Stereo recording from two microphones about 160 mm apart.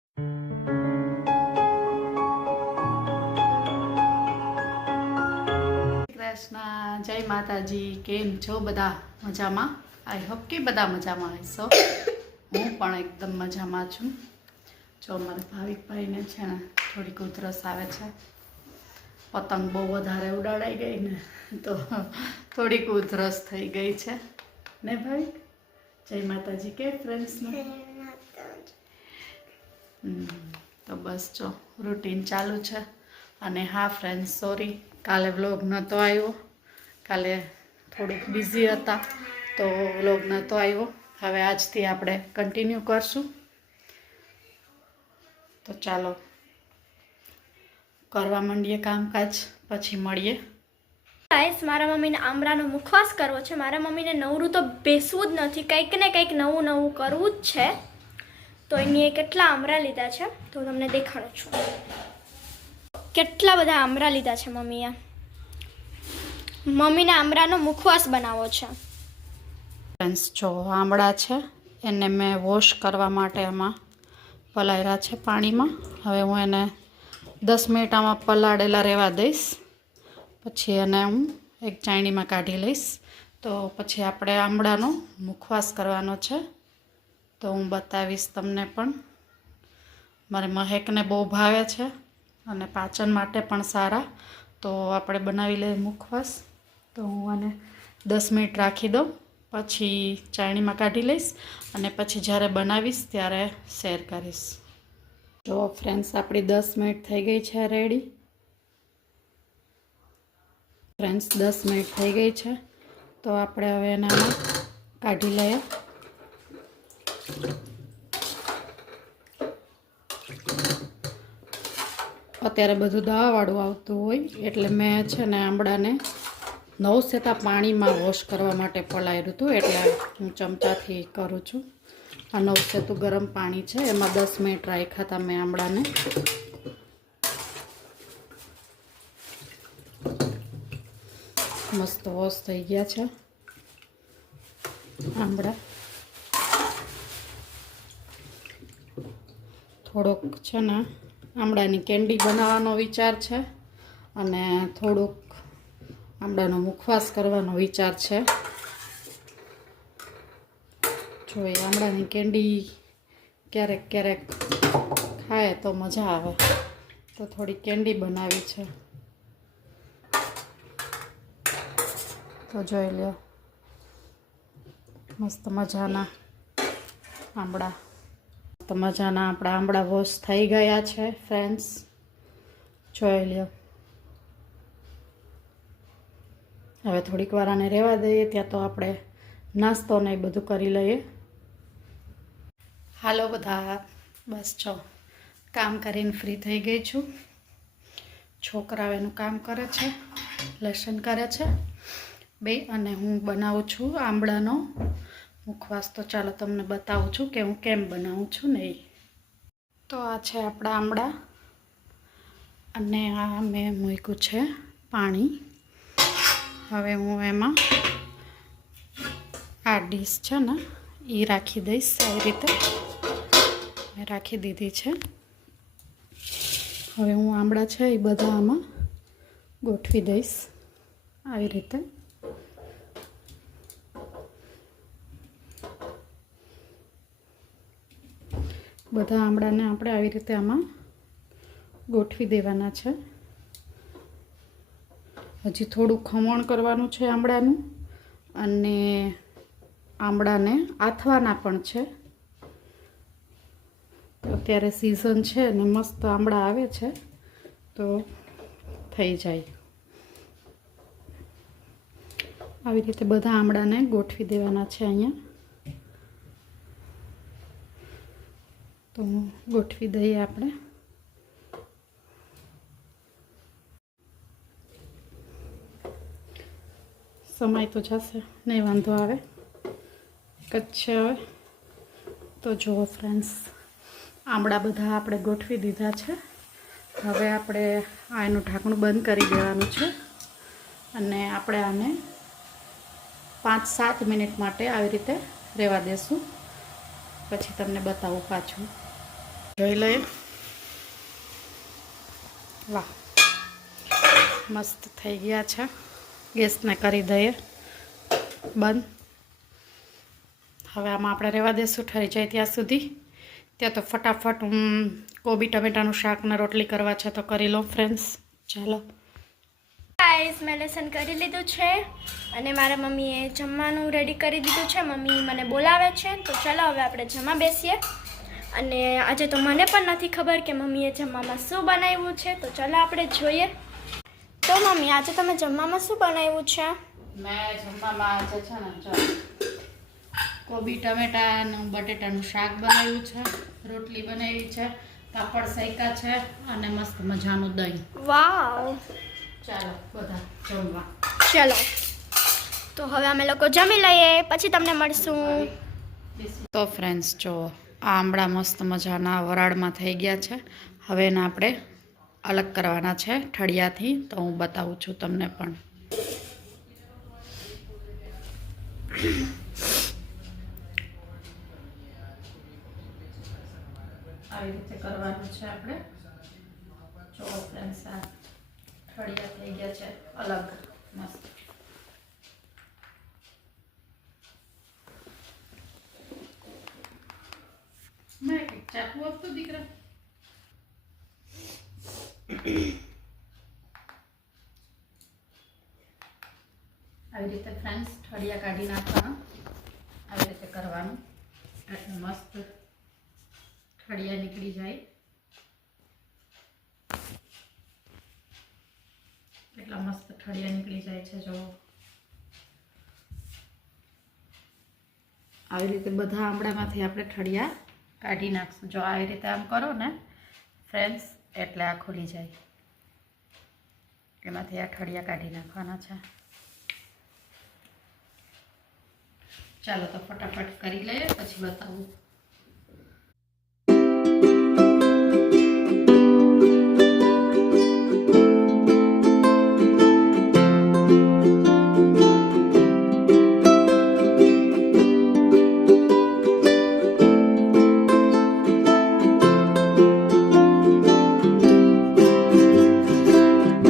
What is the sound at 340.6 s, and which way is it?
A woman's voice, 70° right (ahead or behind).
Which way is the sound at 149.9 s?
50° left (ahead or behind).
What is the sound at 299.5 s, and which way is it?
Speech, 15° right (ahead or behind).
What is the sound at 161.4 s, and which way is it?
Speech, 25° left (ahead or behind).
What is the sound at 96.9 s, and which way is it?
Speech, 5° right (ahead or behind).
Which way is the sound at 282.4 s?
30° left (ahead or behind).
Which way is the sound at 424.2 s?
15° right (ahead or behind).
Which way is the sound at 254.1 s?
30° left (ahead or behind).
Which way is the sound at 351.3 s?
20° right (ahead or behind).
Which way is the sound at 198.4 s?
5° right (ahead or behind).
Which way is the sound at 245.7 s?
30° left (ahead or behind).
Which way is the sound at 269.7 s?
45° left (ahead or behind).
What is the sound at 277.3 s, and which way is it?
A woman's voice, 30° left (ahead or behind).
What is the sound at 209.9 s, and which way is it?
Speech, centre (ahead or behind).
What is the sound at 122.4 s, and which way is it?
Speech, 40° left (ahead or behind).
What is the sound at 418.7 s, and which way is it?
Speech, 15° right (ahead or behind).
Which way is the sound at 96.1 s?
20° right (ahead or behind).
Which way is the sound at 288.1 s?
Centre (ahead or behind).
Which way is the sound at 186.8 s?
10° left (ahead or behind).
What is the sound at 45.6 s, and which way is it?
A woman's voice, 5° right (ahead or behind).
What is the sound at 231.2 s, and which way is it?
A woman's voice, 15° left (ahead or behind).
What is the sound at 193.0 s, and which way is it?
Speech, centre (ahead or behind).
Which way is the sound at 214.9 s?
5° right (ahead or behind).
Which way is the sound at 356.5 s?
Centre (ahead or behind).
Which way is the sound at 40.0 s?
5° right (ahead or behind).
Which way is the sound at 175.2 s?
15° left (ahead or behind).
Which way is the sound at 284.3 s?
5° left (ahead or behind).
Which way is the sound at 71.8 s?
15° right (ahead or behind).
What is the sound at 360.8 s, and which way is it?
A woman's voice, 15° right (ahead or behind).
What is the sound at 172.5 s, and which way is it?
Speech, 20° left (ahead or behind).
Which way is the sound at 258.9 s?
30° left (ahead or behind).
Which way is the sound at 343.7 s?
80° right.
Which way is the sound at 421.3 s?
15° right (ahead or behind).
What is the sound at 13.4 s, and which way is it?
Speech, centre (ahead or behind).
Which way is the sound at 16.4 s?
Centre (ahead or behind).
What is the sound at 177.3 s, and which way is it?
Speech, 15° left (ahead or behind).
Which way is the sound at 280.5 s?
35° left (ahead or behind).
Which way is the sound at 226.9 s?
35° left (ahead or behind).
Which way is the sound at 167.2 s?
35° left (ahead or behind).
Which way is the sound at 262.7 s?
35° left (ahead or behind).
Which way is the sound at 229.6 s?
35° left (ahead or behind).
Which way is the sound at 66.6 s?
Centre (ahead or behind).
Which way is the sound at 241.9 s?
30° left (ahead or behind).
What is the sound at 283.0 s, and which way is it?
Speech, 15° left (ahead or behind).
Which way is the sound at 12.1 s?
10° right (ahead or behind).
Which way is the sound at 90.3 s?
5° right (ahead or behind).